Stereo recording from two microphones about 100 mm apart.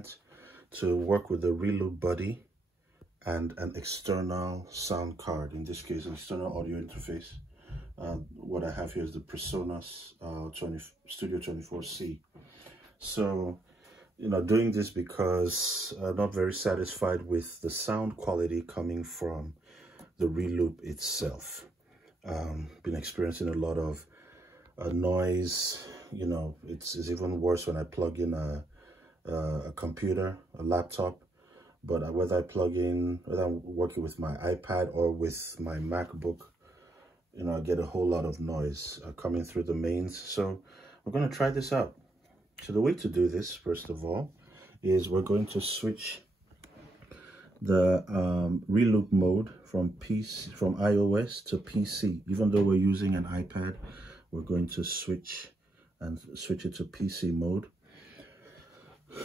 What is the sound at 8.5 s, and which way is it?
Speech, 20° right (ahead or behind).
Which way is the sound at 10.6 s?
25° right (ahead or behind).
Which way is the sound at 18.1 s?
10° right (ahead or behind).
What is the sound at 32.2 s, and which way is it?
Speech, 25° right (ahead or behind).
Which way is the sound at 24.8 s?
25° right (ahead or behind).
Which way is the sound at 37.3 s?
30° right (ahead or behind).